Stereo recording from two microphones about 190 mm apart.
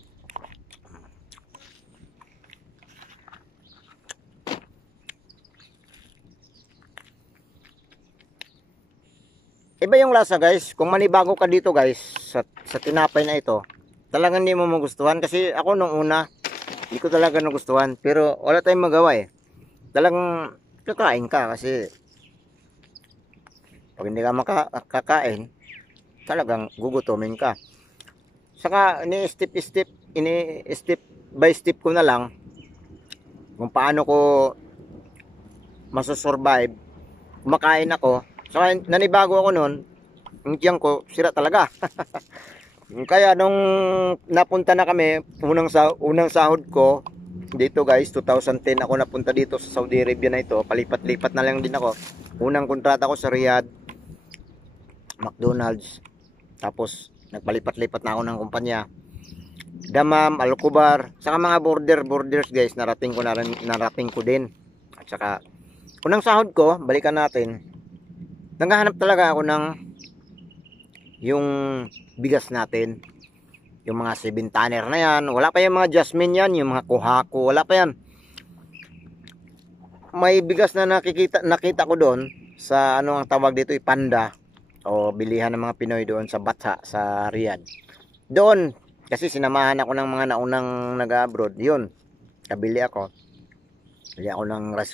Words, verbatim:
Iba yung lasa guys. Kung manibago ka dito guys sa, sa tinapay na ito, talagang hindi mo magustuhan. Kasi ako nung una hindi ko talaga nagustuhan, pero wala tayong magawa eh. Talagang kakain ka kasi pag hindi ka makakain talagang gugutomin ka. Saka ini step step ini step by step ko na lang kung paano ko masosurvive. Kumakain ako. Saka nanibago ako noon, yung tiyan ko sira talaga. Kaya nung napunta na kami, unang, sa, unang sahod ko dito guys, two thousand ten ako napunta dito sa Saudi Arabia na ito. Palipat-lipat na lang din ako. Unang kontrata ko sa Riyadh, McDonald's. Tapos nagpalipat-lipat na ako ng kumpanya. Damam, Al-Kubar, saka mga border borders guys, narating ko na rin, narating ko din. At saka unang sahod ko, balikan natin. Naghahanap talaga ako ng yung bigas natin, yung mga seven tanner na yan. Wala pa yung mga jasmine yan, yung mga kuhako, wala pa yan. May bigas na nakikita, nakita ko doon sa ano ang tawag dito, Panda, o bilihan ng mga Pinoy doon sa Batha, sa Riyadh. Doon, kasi sinamahan ako ng mga naunang nag-abroad, yun, kabili ako. Bili ako ng rice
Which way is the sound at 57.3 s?
5° right (ahead or behind).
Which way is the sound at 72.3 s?
5° left (ahead or behind).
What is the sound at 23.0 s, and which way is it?
Bird, 55° right (ahead or behind).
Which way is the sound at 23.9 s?
5° right (ahead or behind).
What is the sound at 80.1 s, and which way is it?
Speech, 5° right (ahead or behind).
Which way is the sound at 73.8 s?
10° right (ahead or behind).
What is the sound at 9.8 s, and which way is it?
Speech, 5° right (ahead or behind).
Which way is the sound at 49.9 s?
Centre (ahead or behind).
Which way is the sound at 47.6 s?
Centre (ahead or behind).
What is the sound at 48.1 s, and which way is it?
Speech, 10° right (ahead or behind).